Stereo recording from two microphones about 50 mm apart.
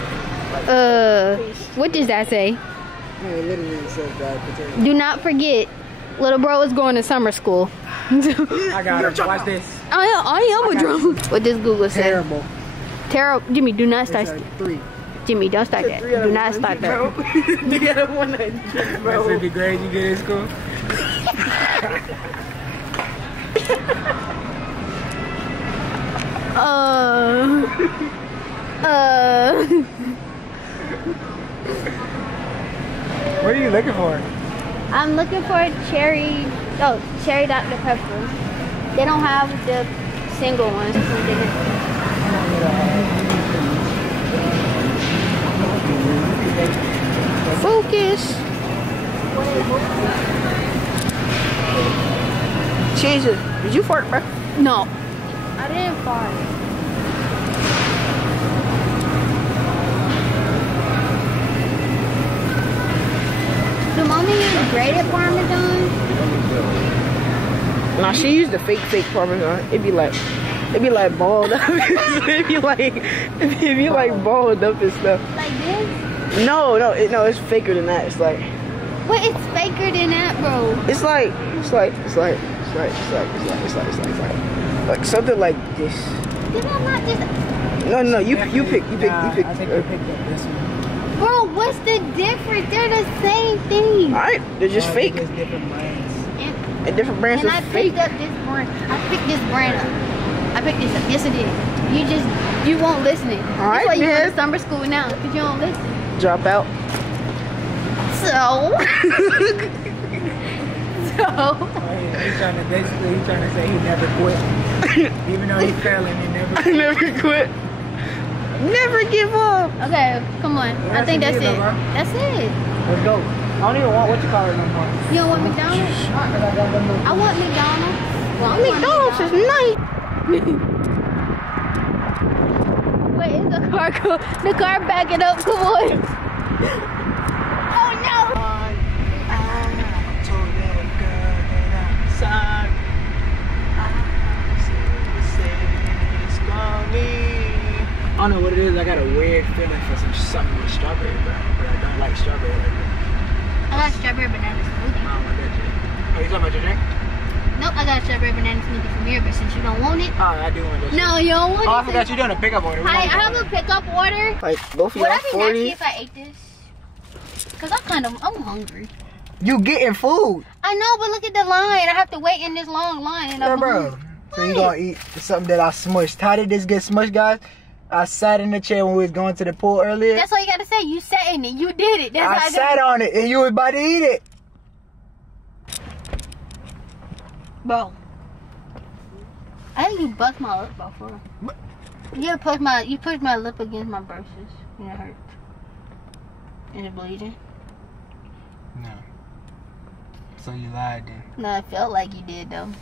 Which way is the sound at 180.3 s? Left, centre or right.
Left.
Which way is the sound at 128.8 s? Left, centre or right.
Centre.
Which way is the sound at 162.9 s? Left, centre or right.
Left.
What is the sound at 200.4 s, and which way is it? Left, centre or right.
Speech, right.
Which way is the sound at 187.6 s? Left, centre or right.
Centre.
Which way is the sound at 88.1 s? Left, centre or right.
Centre.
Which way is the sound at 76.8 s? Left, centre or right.
Right.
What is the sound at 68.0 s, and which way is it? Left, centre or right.
Speech, right.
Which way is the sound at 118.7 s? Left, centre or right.
Centre.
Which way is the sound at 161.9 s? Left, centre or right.
Centre.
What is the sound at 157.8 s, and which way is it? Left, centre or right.
Speech, centre.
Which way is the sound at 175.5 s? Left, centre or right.
Right.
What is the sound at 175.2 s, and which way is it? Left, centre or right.
Speech, right.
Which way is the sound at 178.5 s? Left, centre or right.
Centre.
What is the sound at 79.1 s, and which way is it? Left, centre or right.
Speech, right.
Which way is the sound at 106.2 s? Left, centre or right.
Centre.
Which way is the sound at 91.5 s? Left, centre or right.
Left.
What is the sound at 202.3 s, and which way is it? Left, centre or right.
Speech, centre.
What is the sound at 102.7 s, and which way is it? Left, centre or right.
Speech, centre.